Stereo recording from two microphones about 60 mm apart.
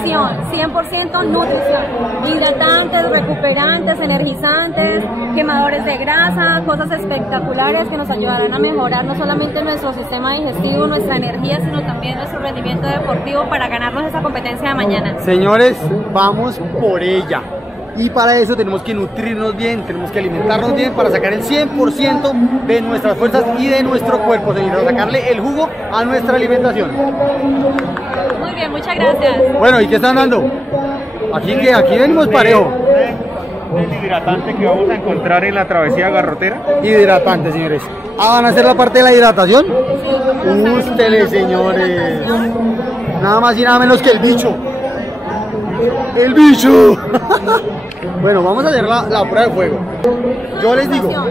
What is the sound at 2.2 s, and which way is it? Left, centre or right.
A woman's voice, right.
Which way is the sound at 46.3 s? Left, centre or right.
Centre.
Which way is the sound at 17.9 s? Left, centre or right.
Right.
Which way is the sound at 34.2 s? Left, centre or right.
Centre.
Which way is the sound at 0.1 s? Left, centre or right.
Right.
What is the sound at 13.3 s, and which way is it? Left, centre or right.
A woman's voice, centre.